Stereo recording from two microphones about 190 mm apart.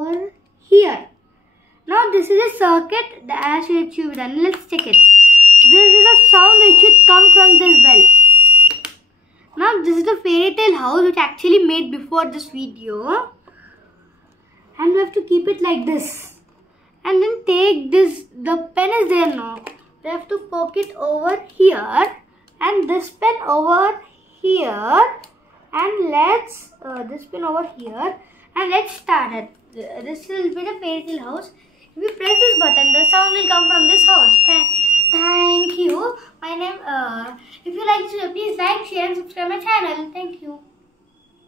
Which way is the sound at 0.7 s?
15° right (ahead or behind).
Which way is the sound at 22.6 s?
10° right (ahead or behind).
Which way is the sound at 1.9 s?
10° right (ahead or behind).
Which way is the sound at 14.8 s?
15° right (ahead or behind).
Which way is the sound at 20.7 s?
5° right (ahead or behind).